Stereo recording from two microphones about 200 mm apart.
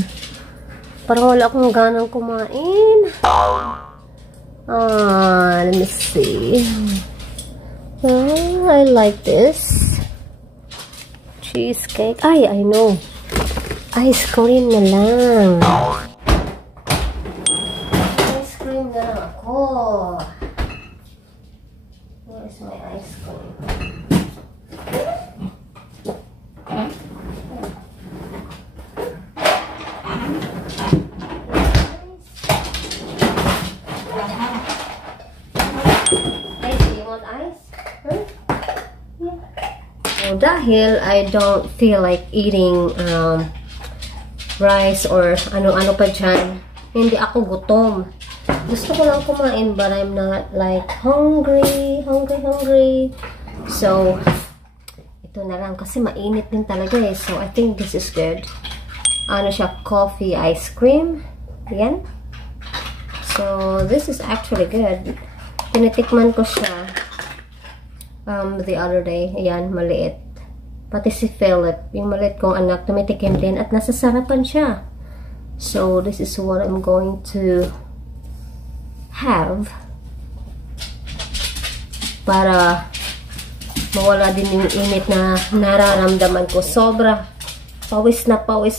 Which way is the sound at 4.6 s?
15° right (ahead or behind).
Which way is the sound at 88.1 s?
Centre (ahead or behind).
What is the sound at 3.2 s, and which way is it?
Boing, centre (ahead or behind).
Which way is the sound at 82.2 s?
Centre (ahead or behind).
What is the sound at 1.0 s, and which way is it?
Speech, 5° right (ahead or behind).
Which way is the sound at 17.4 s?
Centre (ahead or behind).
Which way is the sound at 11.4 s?
5° right (ahead or behind).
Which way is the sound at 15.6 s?
Centre (ahead or behind).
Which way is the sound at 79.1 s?
Centre (ahead or behind).